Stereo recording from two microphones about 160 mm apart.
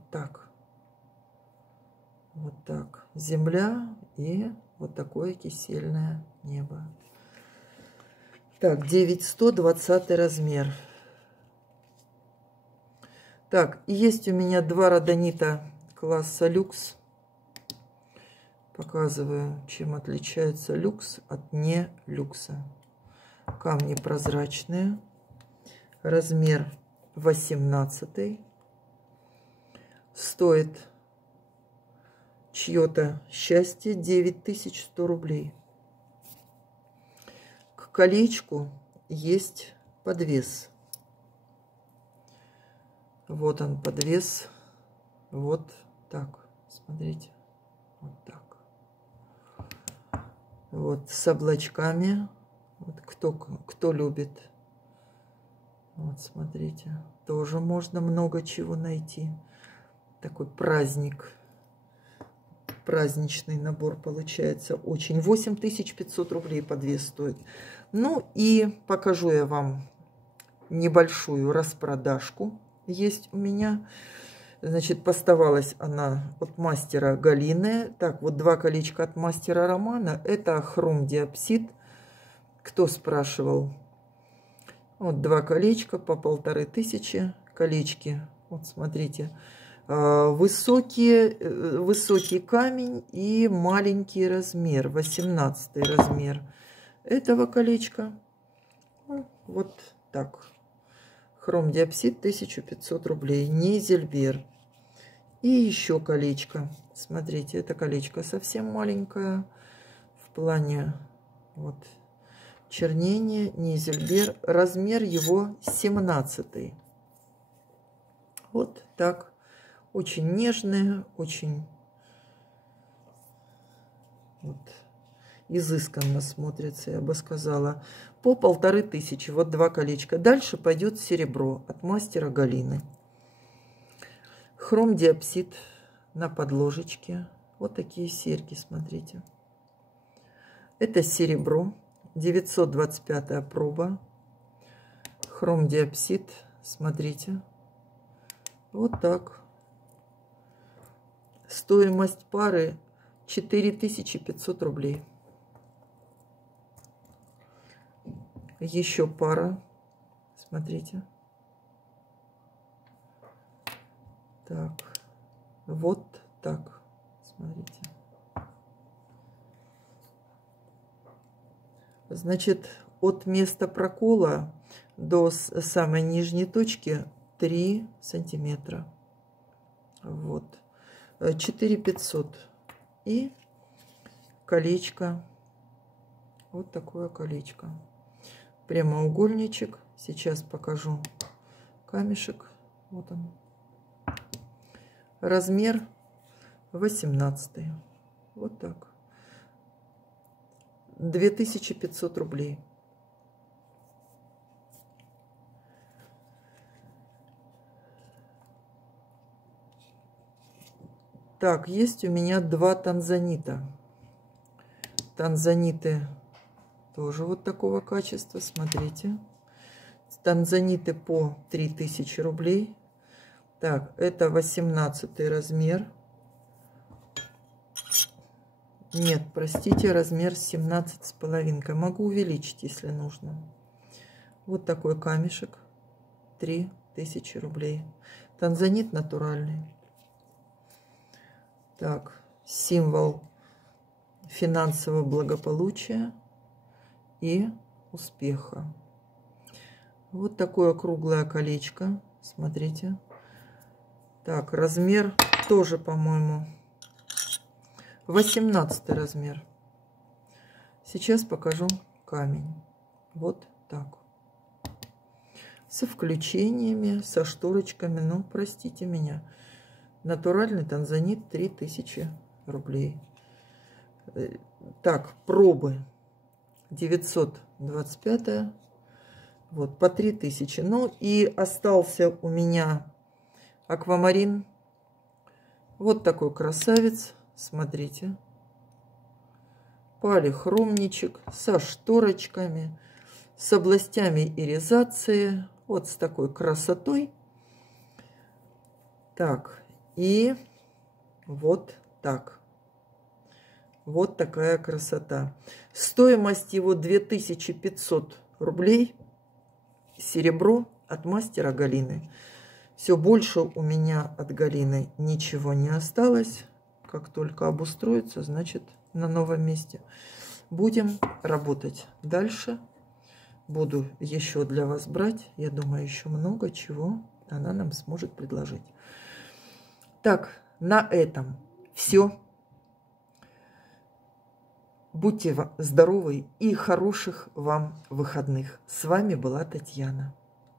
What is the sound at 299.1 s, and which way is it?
Speech, 20° right (ahead or behind).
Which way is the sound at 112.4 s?
20° right (ahead or behind).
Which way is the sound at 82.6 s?
15° right (ahead or behind).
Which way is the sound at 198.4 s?
15° right (ahead or behind).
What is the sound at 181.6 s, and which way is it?
Speech, 25° right (ahead or behind).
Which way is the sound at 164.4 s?
20° right (ahead or behind).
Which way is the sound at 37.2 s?
15° right (ahead or behind).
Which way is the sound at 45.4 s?
10° right (ahead or behind).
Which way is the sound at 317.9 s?
10° right (ahead or behind).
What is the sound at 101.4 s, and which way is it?
Speech, 15° right (ahead or behind).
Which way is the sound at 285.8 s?
15° right (ahead or behind).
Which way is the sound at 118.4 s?
15° right (ahead or behind).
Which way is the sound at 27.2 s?
15° right (ahead or behind).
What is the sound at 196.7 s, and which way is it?
Speech, 15° right (ahead or behind).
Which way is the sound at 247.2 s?
15° right (ahead or behind).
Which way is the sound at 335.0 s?
5° right (ahead or behind).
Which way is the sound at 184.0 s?
15° right (ahead or behind).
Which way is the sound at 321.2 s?
10° right (ahead or behind).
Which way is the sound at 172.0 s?
25° right (ahead or behind).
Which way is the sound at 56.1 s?
15° right (ahead or behind).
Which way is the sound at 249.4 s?
10° right (ahead or behind).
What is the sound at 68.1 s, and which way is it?
Speech, 10° right (ahead or behind).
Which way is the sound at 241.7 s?
20° right (ahead or behind).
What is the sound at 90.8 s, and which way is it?
Speech, 20° right (ahead or behind).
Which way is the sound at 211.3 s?
15° right (ahead or behind).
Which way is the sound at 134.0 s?
10° right (ahead or behind).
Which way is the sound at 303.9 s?
15° right (ahead or behind).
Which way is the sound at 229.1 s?
20° right (ahead or behind).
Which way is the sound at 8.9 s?
20° right (ahead or behind).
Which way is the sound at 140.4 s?
15° right (ahead or behind).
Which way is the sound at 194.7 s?
15° right (ahead or behind).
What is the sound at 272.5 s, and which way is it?
Speech, 20° right (ahead or behind).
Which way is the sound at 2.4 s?
15° right (ahead or behind).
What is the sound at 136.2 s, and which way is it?
Speech, 10° right (ahead or behind).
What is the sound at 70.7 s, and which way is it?
Speech, 15° right (ahead or behind).